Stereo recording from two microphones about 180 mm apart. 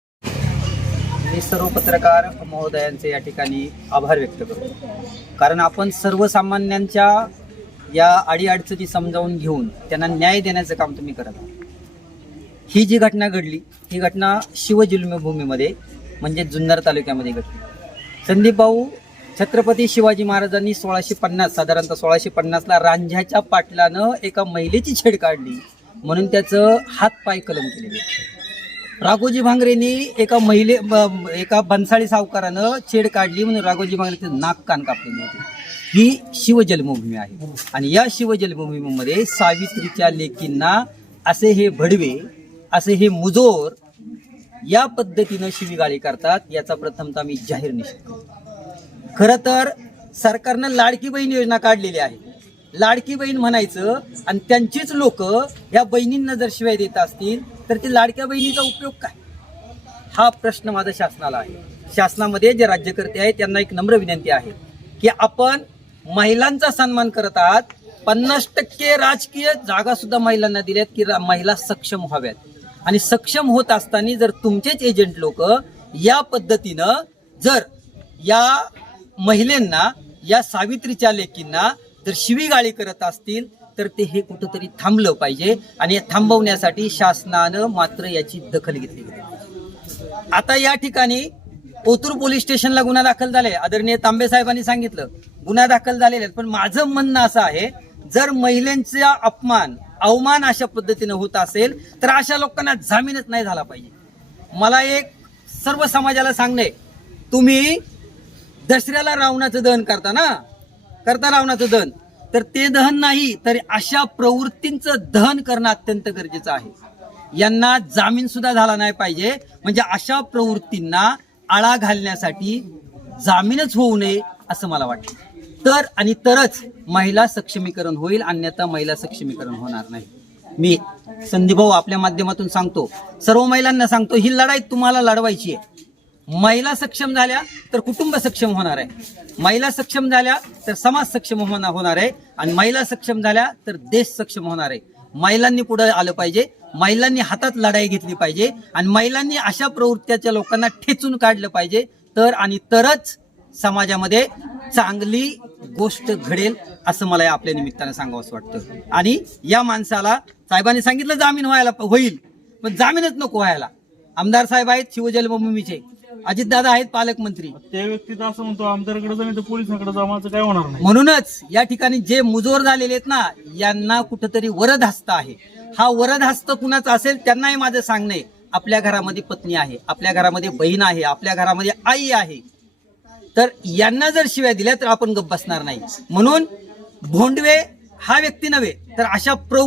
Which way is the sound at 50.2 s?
Centre (ahead or behind).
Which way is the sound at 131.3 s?
Centre (ahead or behind).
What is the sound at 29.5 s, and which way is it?
A man's voice, centre (ahead or behind).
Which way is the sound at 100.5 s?
10° right (ahead or behind).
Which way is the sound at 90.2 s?
Centre (ahead or behind).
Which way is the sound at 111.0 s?
Centre (ahead or behind).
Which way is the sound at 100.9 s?
5° left (ahead or behind).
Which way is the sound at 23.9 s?
5° left (ahead or behind).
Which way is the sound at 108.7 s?
Centre (ahead or behind).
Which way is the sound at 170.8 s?
Centre (ahead or behind).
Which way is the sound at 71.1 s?
Centre (ahead or behind).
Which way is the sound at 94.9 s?
5° right (ahead or behind).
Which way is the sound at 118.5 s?
Centre (ahead or behind).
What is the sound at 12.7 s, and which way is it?
A man's voice, centre (ahead or behind).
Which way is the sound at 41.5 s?
Centre (ahead or behind).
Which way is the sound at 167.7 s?
20° right (ahead or behind).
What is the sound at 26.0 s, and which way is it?
A man's voice, centre (ahead or behind).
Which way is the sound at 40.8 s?
Centre (ahead or behind).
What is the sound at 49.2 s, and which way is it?
A man's voice, 10° right (ahead or behind).